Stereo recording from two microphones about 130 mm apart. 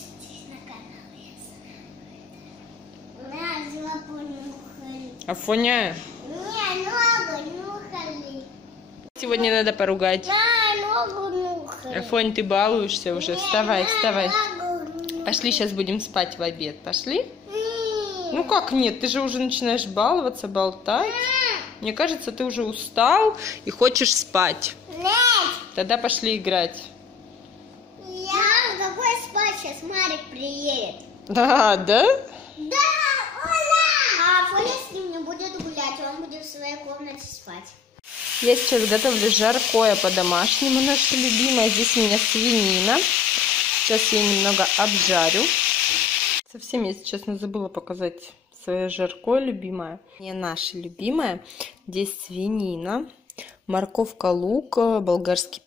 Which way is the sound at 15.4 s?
Centre (ahead or behind).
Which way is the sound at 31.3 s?
15° right (ahead or behind).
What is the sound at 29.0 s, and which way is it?
Child singing, 90° right.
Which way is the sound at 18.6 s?
5° right (ahead or behind).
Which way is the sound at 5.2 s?
10° right (ahead or behind).